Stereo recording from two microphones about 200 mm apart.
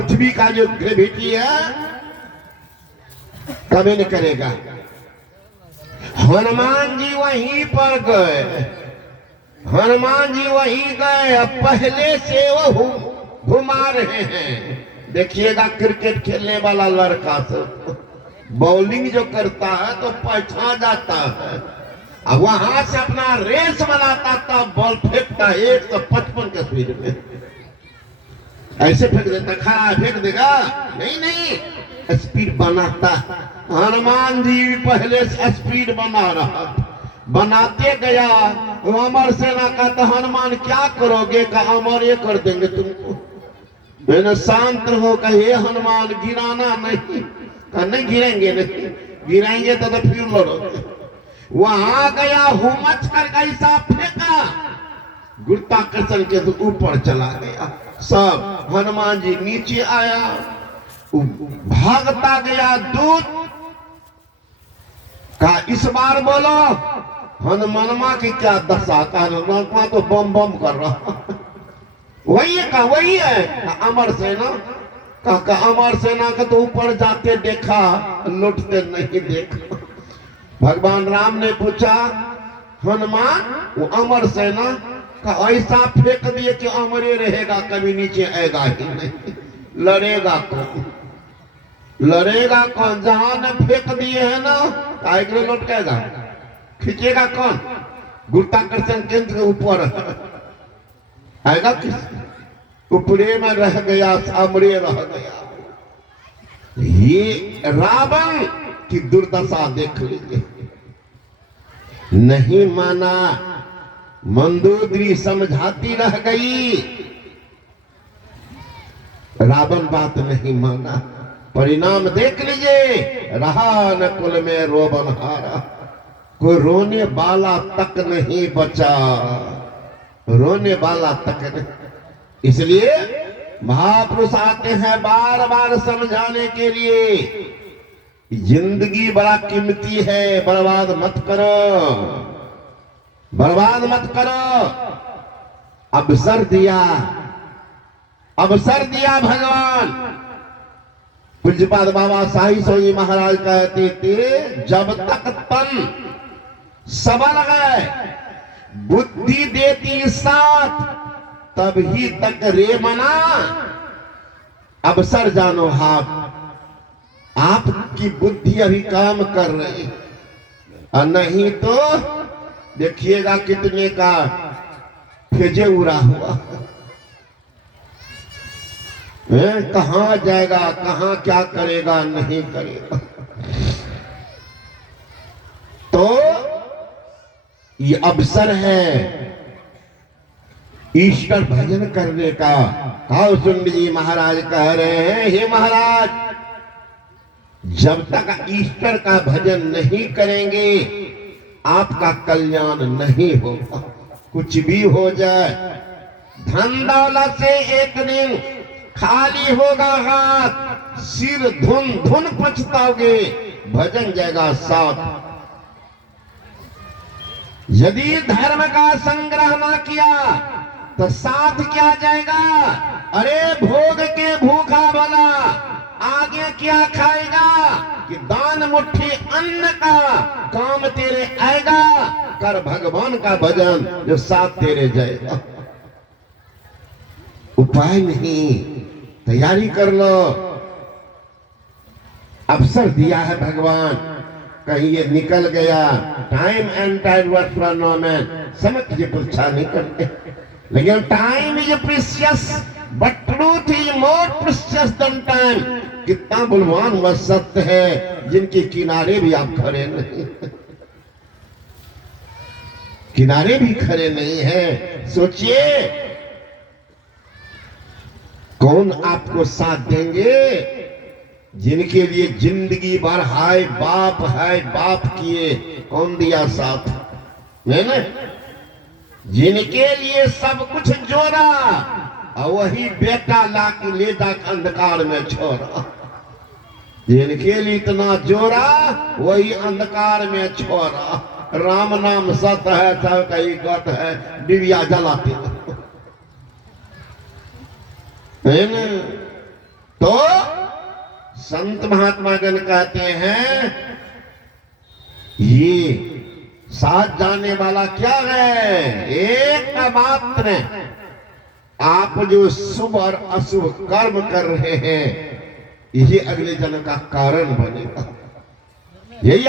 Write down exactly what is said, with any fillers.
पृथ्वी का जो ग्रेविटी है कभी नहीं करेगा। हनुमान जी वहीं पर गए, हनुमान जी वहीं गए, अब पहले से वो घुमा रहे हैं। देखिएगा क्रिकेट खेलने वाला लड़का सब बॉलिंग जो करता है तो पछा जाता है, अब वहां से अपना रेस बनाता था, बॉल फेंकता एक सौ पचपन के स्पीड में, ऐसे फेंक देता, खड़ा फेंक देगा नहीं नहीं स्पीड बनाता। हनुमान जी पहले से स्पीड बना रहा, बनाते गया। अमर सेना कहता हनुमान क्या करोगे, का अमर ये कर देंगे तुमको। मैंने शांत हो कहे हनुमान गिराना नहीं, का नहीं गिरेंगे, नहीं गिराएंगे तो, तो फिर लड़ोगे। वहां गया हुमच कर ऐसा फेंका, गुरुत्वाकर्षण के तो ऊपर चला गया सब। हनुमान जी नीचे आया, भागता गया दूत का इस बार बोलो हनुमानमा की क्या दशा, का हनुमानमा तो बम बम कर रहा। वही है का वही है का अमर सेना का, का अमर सेना का तो ऊपर जाते देखा, लौटते नहीं देखा। भगवान राम ने पूछा हनुमान वो अमर सेना का ऐसा फेंक दिए कि अमरे रहेगा, कभी नीचे आएगा ही नहीं, लड़ेगा कौन, लड़ेगा कौन। जहां ने फेंक दिए है ना टाइगर लौटेगा, खींचेगा कौन, गुरुत्वाकर्षण केंद्र के ऊपर आएगा किस, ऊपरे में रह गया, अमरे रह गया। ये रावण की दुर्दशा देख लीजिए, नहीं माना, मंदोदरी समझाती रह गई, रावण बात नहीं माना। परिणाम देख लीजिए, रहा न कुल में रोबन हारा, कोई रोने वाला तक नहीं बचा, रोने वाला तक नहीं। इसलिए महापुरुष आते हैं बार बार समझाने के लिए, जिंदगी बड़ा कीमती है, बर्बाद मत करो, बर्बाद मत करो। अवसर दिया, अवसर दिया भगवान। पूज्यपाद बाबा साई सोई महाराज कहते थे जब तक तन सबल है, बुद्धि देती साथ, तभी तक रे मना अवसर जानो हाथ। आपकी बुद्धि अभी काम कर रही, और नहीं तो देखिएगा कितने का फेजे उड़ा हुआ। कहाँ जाएगा, कहाँ क्या करेगा, नहीं करेगा। तो ये अवसर है ईश्वर भजन करने का। काउसुंड जी महाराज कह रहे हैं, हे महाराज, जब तक ईश्वर का भजन नहीं करेंगे आपका कल्याण नहीं होगा। कुछ भी हो जाए, धन दौलत से एक दिन खाली होगा हाथ, सिर धुन धुन पछताओगे, भजन जाएगा साथ। यदि धर्म का संग्रह ना किया तो साथ क्या जाएगा? अरे भोग के भूखा भला आगे क्या खाएगा? कि दान मुट्ठी अन्न का काम तेरे आएगा, कर भगवान का भजन जो साथ तेरे जाएगा। उपाय नहीं, तैयारी कर लो। अवसर दिया है भगवान, कहीं ये निकल गया, time and time work for no man, समझ के पूछा नहीं करते। लेकिन time is precious but truth is more precious then time. कितना बलवान वह सत्य है जिनके किनारे भी आप खड़े नहीं, किनारे भी खड़े नहीं है। सोचिए कौन आपको साथ देंगे जिनके लिए जिंदगी भर हाय बाप हाय बाप किए, कौन दिया साथ? मैंने जिनके लिए सब कुछ जोड़ा और वही बेटा लाके ले जा अंधकार में छोड़ा। जिनके लिए इतना जोड़ा वही अंधकार में छोड़ा। राम नाम सत्य है, चाहे कहीं गत है, दिव्या जलाते है। तो संत महात्मा जन कहते हैं ये साथ जाने वाला क्या है? एक मात्र। आप जो शुभ और अशुभ कर्म कर रहे हैं यही अगले जन्म का कारण बनेगा। यही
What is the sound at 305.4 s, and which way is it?
A man's voice, 60° right (ahead or behind).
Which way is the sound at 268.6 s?
60° right (ahead or behind).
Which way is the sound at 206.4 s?
60° right (ahead or behind).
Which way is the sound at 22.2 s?
60° right (ahead or behind).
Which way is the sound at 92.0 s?
60° right (ahead or behind).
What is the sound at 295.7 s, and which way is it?
Music, 60° right (ahead or behind).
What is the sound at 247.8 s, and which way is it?
A man's voice, 55° right (ahead or behind).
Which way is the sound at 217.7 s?
60° right (ahead or behind).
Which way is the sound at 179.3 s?
60° right (ahead or behind).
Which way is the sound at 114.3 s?
60° right (ahead or behind).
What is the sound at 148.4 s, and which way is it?
A man's voice, 60° right (ahead or behind).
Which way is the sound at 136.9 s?
60° right (ahead or behind).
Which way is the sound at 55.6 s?
60° right (ahead or behind).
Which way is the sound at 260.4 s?
60° right (ahead or behind).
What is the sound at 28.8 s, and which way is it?
A man's voice, 60° right (ahead or behind).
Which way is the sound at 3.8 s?
60° right (ahead or behind).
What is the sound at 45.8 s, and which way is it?
A man's voice, 60° right (ahead or behind).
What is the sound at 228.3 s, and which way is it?
A man's voice, 60° right (ahead or behind).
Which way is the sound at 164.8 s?
60° right (ahead or behind).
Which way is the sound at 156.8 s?
55° right (ahead or behind).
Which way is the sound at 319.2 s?
55° right (ahead or behind).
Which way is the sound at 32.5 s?
60° right (ahead or behind).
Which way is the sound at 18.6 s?
60° right (ahead or behind).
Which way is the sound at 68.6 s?
60° right (ahead or behind).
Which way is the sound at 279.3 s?
60° right (ahead or behind).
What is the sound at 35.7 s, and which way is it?
A man's voice, 60° right (ahead or behind).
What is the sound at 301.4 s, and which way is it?
A man's voice, 55° right (ahead or behind).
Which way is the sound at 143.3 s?
55° right (ahead or behind).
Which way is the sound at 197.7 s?
60° right (ahead or behind).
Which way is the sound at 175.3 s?
60° right (ahead or behind).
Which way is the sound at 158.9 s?
60° right (ahead or behind).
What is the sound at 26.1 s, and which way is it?
Speech, 55° right (ahead or behind).